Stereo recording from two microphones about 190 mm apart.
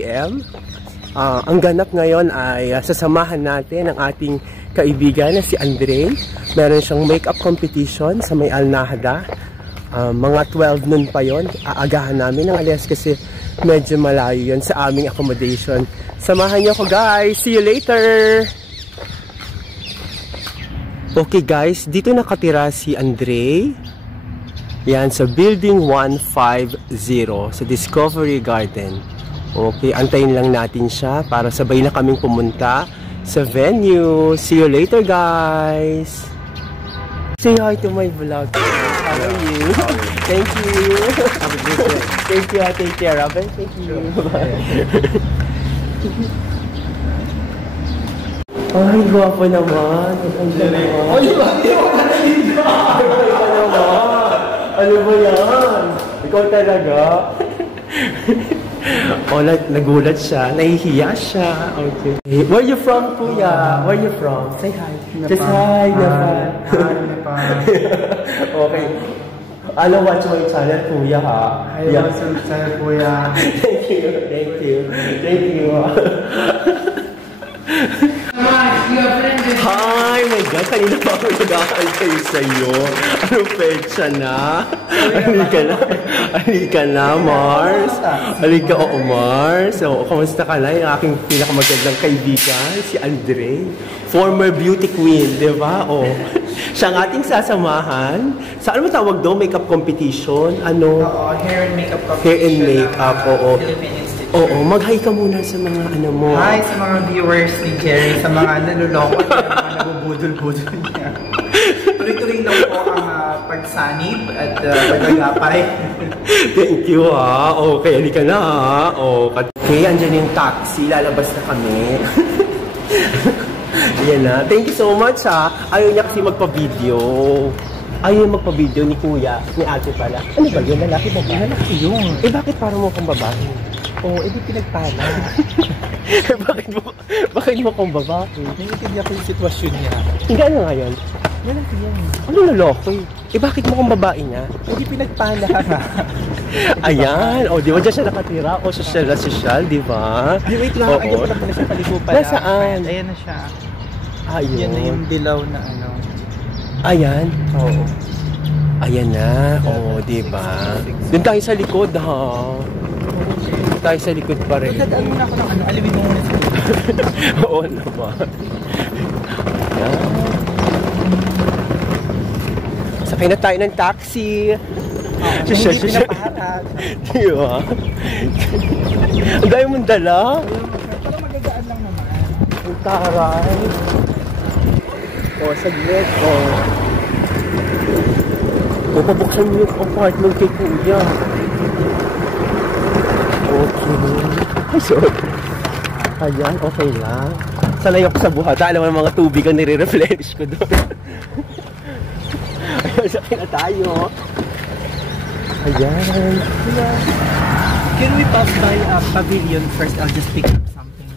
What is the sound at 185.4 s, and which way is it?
Speech, 60° right (ahead or behind).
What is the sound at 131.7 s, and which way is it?
A woman's voice, 10° right (ahead or behind).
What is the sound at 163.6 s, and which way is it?
Speech, 5° right (ahead or behind).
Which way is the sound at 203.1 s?
10° right (ahead or behind).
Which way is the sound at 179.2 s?
5° right (ahead or behind).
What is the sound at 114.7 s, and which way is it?
Speech, centre (ahead or behind).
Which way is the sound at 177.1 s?
Centre (ahead or behind).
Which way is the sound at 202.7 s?
Centre (ahead or behind).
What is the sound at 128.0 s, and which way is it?
Mantra, 5° left (ahead or behind).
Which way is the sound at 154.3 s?
5° right (ahead or behind).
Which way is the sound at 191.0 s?
15° right (ahead or behind).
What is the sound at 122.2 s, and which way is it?
A woman's voice, 15° right (ahead or behind).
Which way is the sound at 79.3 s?
Centre (ahead or behind).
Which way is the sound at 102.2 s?
Centre (ahead or behind).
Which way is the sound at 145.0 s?
20° right (ahead or behind).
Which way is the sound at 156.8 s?
5° left (ahead or behind).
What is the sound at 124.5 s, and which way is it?
A woman's voice, 10° right (ahead or behind).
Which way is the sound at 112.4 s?
Centre (ahead or behind).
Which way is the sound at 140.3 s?
5° right (ahead or behind).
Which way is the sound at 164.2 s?
5° right (ahead or behind).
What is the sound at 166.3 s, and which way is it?
Speech, 10° right (ahead or behind).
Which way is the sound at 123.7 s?
20° right (ahead or behind).